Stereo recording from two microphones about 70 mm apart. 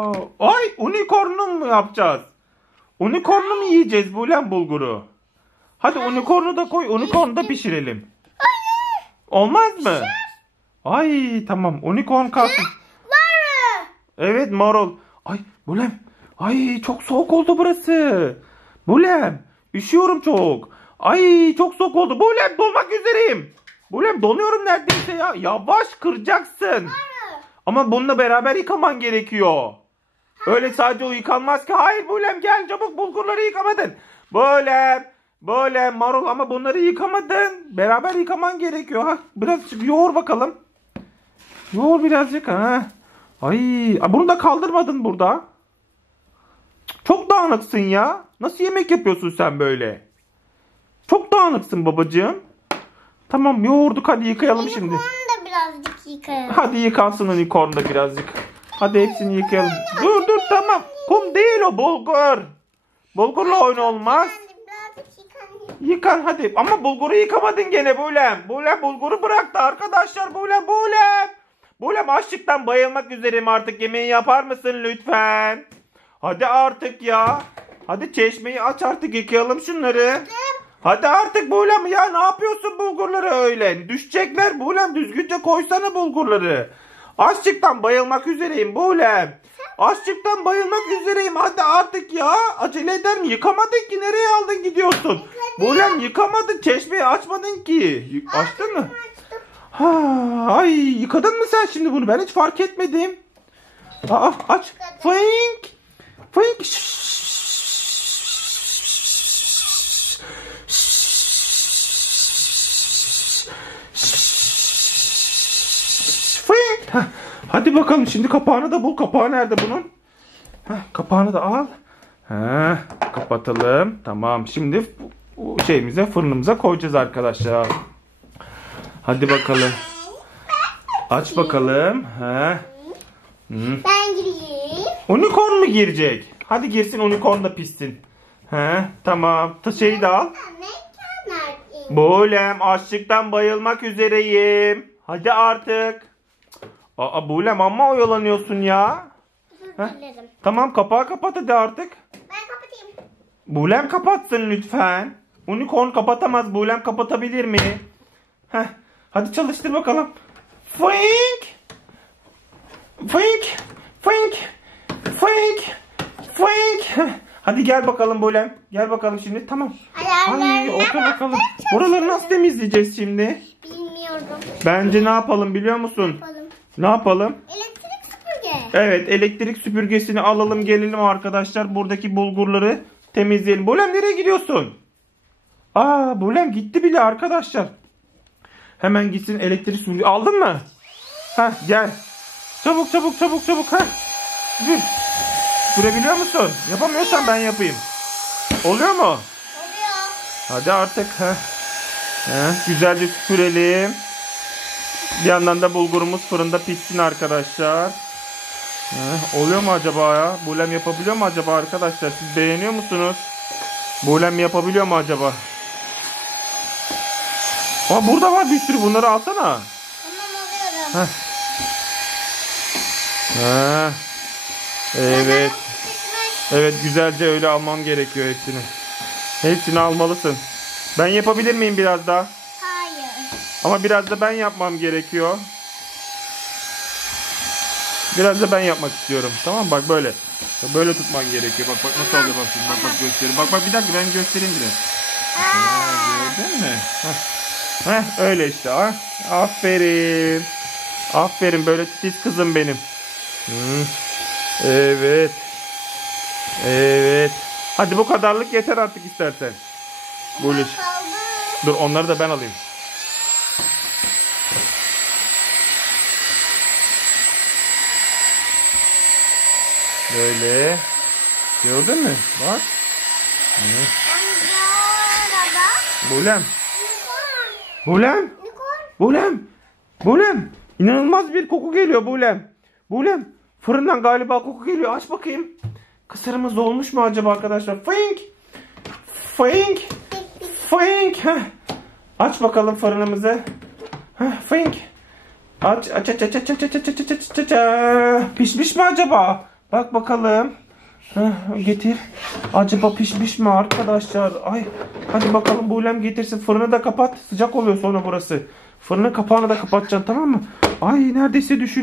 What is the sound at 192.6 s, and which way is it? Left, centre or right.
Speech, left.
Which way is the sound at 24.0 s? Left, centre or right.
Left.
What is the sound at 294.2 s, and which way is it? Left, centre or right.
Speech, right.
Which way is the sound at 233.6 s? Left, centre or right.
Centre.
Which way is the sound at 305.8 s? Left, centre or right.
Centre.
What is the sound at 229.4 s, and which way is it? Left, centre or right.
Speech, right.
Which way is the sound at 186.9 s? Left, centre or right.
Left.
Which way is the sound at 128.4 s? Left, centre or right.
Right.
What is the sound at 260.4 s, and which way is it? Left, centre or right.
Speech, centre.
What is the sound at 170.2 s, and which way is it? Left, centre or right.
Speech, centre.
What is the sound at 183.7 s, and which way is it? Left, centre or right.
Speech, right.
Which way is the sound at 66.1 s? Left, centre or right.
Right.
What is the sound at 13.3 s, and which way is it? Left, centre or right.
Babbling, centre.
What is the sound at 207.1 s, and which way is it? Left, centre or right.
Speech, right.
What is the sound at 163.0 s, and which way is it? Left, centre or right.
Speech, right.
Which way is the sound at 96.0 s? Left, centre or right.
Left.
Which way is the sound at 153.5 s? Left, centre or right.
Right.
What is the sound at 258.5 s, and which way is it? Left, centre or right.
Speech, right.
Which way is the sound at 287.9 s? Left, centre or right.
Right.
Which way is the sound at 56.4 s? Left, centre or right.
Left.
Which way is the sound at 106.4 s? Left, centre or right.
Left.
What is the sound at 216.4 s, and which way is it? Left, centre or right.
Vacuum cleaner, left.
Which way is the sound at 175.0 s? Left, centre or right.
Left.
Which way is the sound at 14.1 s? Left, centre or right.
Centre.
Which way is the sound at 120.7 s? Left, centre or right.
Left.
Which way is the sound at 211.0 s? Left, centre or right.
Right.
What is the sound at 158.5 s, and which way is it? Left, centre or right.
Speech, right.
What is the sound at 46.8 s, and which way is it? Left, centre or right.
A woman's voice, left.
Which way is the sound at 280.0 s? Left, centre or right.
Left.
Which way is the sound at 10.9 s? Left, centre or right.
Right.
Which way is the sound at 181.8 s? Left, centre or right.
Left.